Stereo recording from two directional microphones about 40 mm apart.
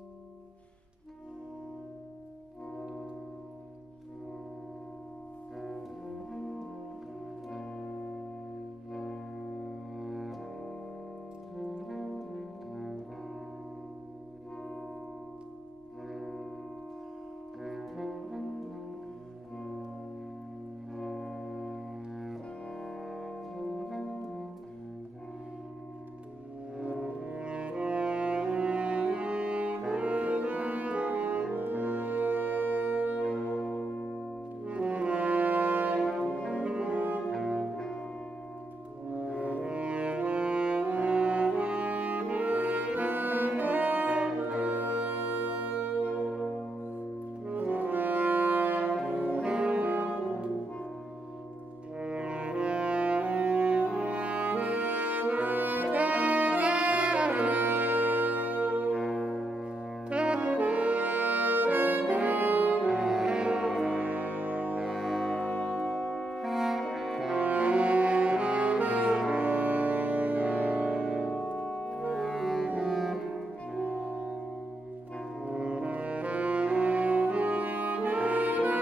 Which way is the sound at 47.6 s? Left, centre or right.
Right.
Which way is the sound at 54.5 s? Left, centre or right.
Right.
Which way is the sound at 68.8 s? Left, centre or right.
Right.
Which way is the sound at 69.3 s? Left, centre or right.
Right.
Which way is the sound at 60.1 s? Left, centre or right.
Right.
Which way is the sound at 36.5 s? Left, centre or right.
Right.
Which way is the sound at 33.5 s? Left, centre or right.
Left.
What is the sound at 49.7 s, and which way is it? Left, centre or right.
Brass instrument, right.